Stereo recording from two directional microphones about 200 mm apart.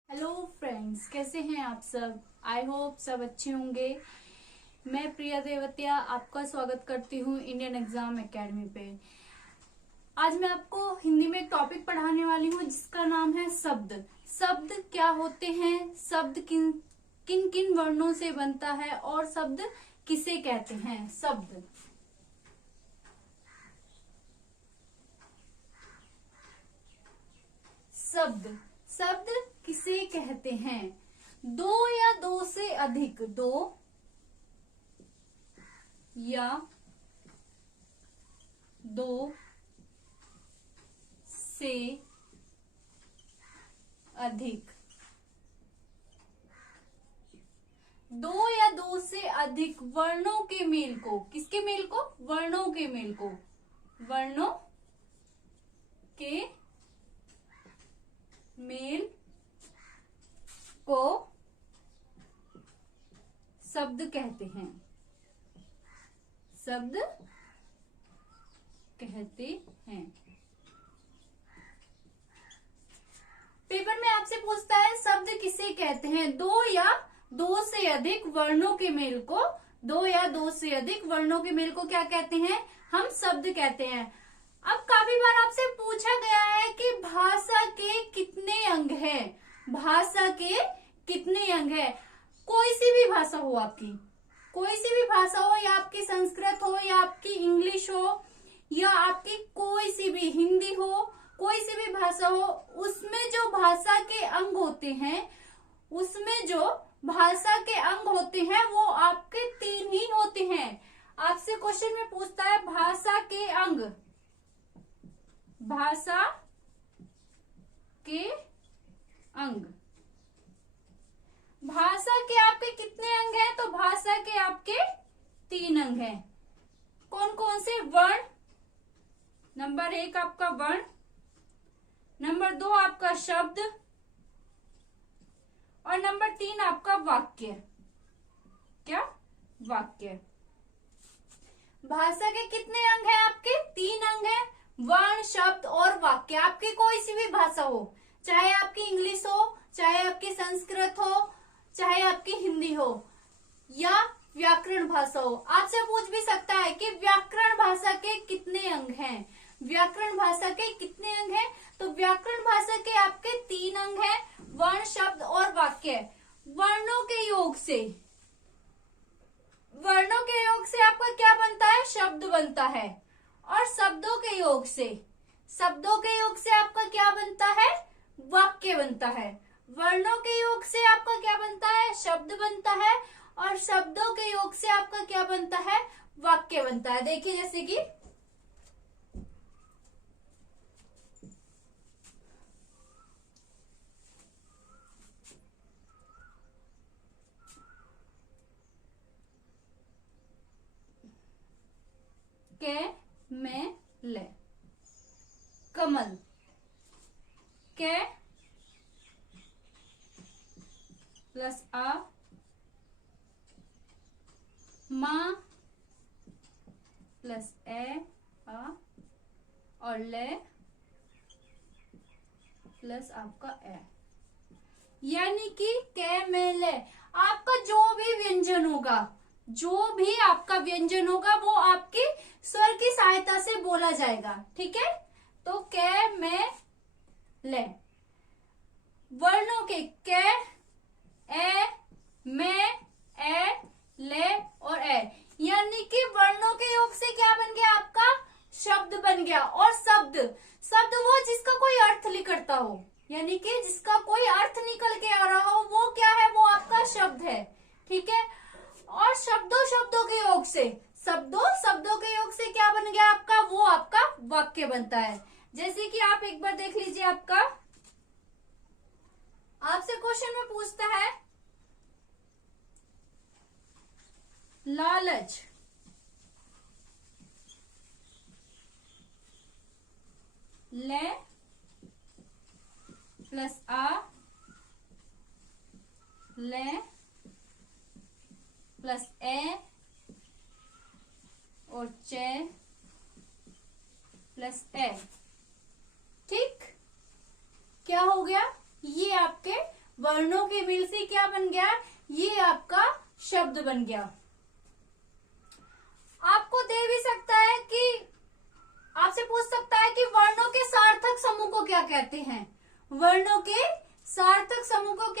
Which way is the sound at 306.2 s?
15° left (ahead or behind).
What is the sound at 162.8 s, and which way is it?
Speech, 10° left (ahead or behind).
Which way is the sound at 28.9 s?
10° left (ahead or behind).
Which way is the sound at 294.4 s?
Centre (ahead or behind).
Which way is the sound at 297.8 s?
20° left (ahead or behind).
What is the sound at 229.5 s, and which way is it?
A woman's voice, centre (ahead or behind).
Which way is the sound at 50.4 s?
Centre (ahead or behind).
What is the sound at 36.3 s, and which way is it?
A child's voice, 10° left (ahead or behind).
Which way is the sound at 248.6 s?
10° left (ahead or behind).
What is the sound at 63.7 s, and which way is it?
A woman's voice, 10° left (ahead or behind).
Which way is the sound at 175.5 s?
5° left (ahead or behind).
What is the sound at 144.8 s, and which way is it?
A woman's voice, 5° left (ahead or behind).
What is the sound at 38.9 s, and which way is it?
A child's voice, 10° left (ahead or behind).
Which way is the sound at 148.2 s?
10° left (ahead or behind).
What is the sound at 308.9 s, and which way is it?
Speech, 10° left (ahead or behind).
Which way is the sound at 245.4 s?
10° left (ahead or behind).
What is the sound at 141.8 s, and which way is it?
A woman's voice, 10° left (ahead or behind).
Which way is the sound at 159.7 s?
10° left (ahead or behind).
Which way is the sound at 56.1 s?
Centre (ahead or behind).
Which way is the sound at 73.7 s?
10° left (ahead or behind).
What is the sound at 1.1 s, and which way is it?
A woman's voice, centre (ahead or behind).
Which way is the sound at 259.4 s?
15° left (ahead or behind).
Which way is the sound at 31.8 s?
10° left (ahead or behind).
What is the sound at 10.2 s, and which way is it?
A woman's voice, 10° left (ahead or behind).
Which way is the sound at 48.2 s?
10° left (ahead or behind).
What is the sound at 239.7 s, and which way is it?
A woman's voice, 5° left (ahead or behind).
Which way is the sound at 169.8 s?
10° left (ahead or behind).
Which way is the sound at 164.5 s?
5° left (ahead or behind).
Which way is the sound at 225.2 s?
5° left (ahead or behind).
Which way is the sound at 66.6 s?
10° left (ahead or behind).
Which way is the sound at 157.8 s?
10° left (ahead or behind).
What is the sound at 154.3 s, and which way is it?
A woman's voice, 10° left (ahead or behind).